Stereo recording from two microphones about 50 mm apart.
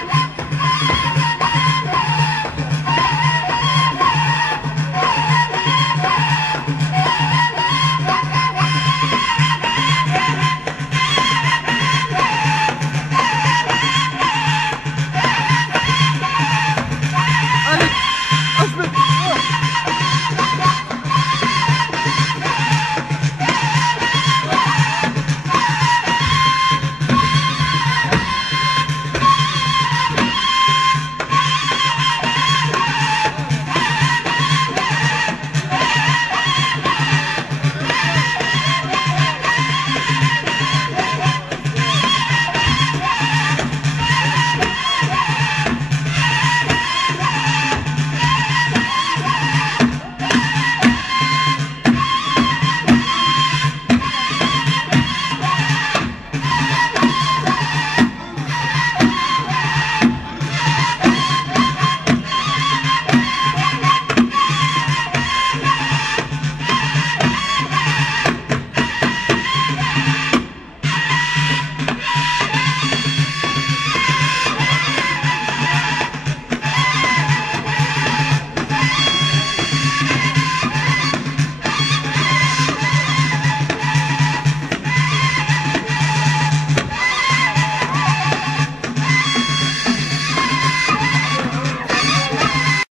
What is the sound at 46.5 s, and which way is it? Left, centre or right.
Music, centre.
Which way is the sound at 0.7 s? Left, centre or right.
Left.